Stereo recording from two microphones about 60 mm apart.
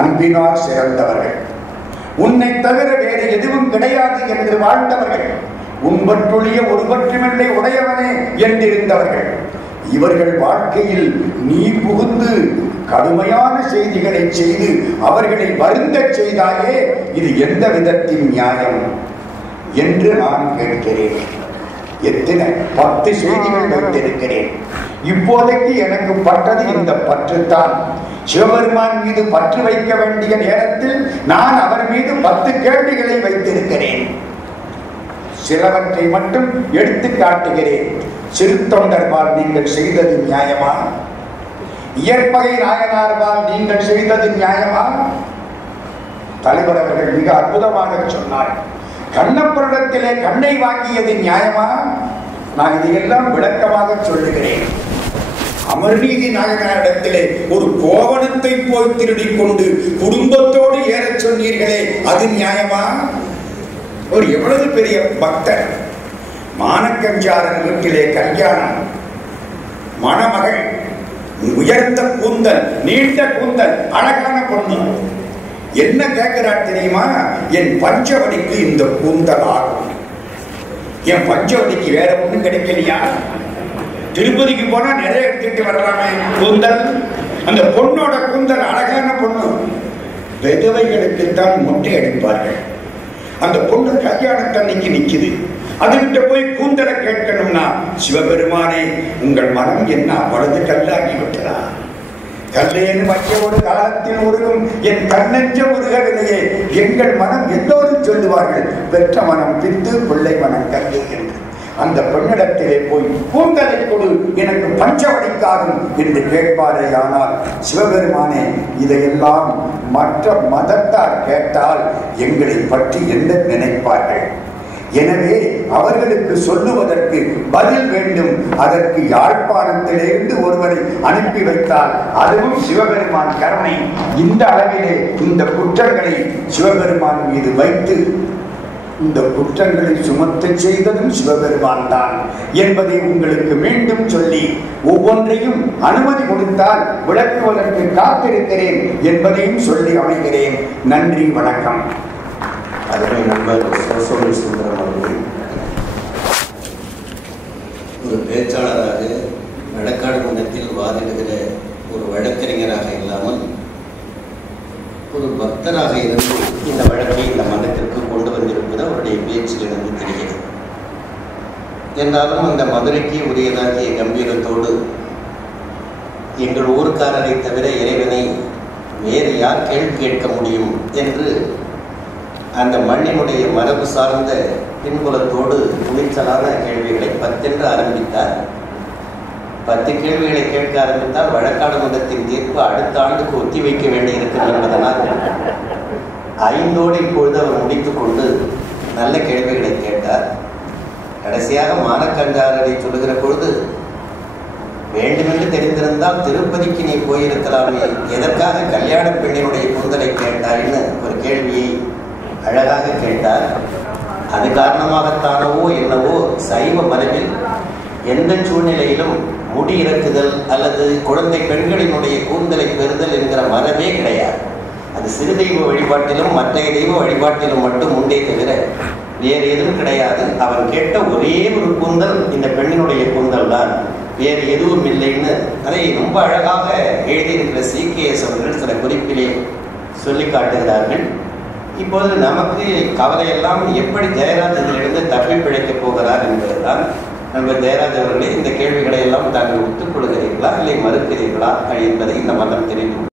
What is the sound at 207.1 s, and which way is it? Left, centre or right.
A man's voice, right.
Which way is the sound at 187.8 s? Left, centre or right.
Right.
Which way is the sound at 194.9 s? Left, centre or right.
Right.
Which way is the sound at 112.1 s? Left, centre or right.
Centre.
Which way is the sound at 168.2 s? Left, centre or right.
Centre.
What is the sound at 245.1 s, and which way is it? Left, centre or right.
A man's voice, right.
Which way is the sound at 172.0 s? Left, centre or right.
Centre.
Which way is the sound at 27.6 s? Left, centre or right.
Right.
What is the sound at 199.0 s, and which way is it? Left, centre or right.
A man's voice, right.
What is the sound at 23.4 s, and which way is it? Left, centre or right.
A man's voice, centre.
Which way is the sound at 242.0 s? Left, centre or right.
Right.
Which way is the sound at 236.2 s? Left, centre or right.
Centre.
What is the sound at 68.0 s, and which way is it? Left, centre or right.
A man's voice, centre.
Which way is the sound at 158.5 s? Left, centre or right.
Centre.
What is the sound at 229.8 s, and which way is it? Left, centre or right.
A man's voice, right.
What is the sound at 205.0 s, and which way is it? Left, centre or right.
A man's voice, right.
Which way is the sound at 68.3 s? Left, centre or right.
Centre.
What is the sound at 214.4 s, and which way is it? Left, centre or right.
A man's voice, right.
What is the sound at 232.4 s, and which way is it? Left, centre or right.
A man's voice, right.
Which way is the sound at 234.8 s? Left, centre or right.
Right.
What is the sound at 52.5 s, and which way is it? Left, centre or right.
A man's voice, centre.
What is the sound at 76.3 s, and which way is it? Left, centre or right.
A man's voice, centre.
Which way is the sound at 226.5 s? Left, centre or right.
Right.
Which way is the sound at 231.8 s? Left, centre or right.
Right.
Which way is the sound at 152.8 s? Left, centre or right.
Right.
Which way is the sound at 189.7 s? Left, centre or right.
Right.